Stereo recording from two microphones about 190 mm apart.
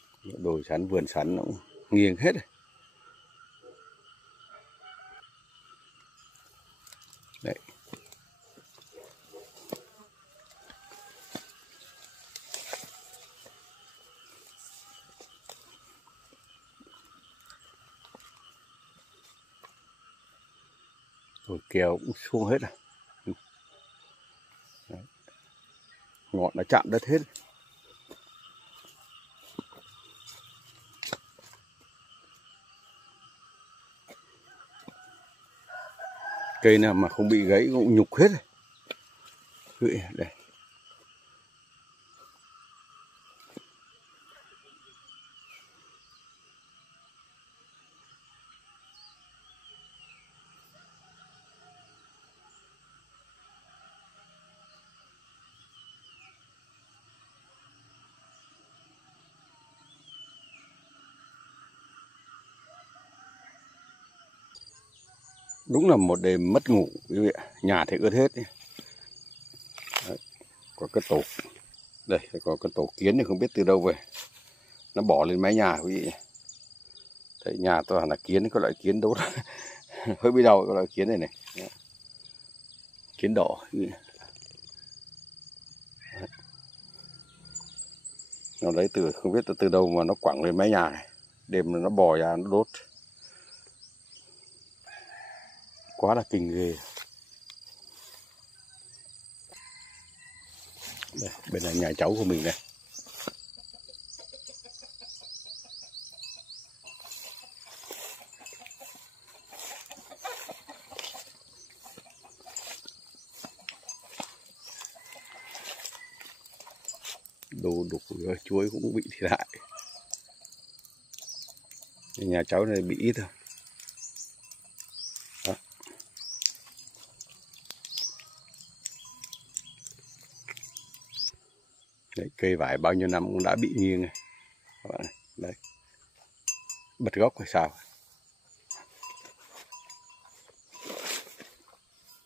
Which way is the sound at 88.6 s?
5° right (ahead or behind).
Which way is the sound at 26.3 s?
10° right (ahead or behind).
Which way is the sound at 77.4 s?
Centre (ahead or behind).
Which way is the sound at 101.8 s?
Centre (ahead or behind).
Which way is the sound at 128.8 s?
75° left (ahead or behind).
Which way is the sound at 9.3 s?
15° right (ahead or behind).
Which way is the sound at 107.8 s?
15° right (ahead or behind).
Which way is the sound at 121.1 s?
65° right (ahead or behind).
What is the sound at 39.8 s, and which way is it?
Speech, centre (ahead or behind).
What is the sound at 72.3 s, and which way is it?
Speech, 5° right (ahead or behind).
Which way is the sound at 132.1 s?
5° left (ahead or behind).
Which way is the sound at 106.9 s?
15° right (ahead or behind).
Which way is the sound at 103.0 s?
15° right (ahead or behind).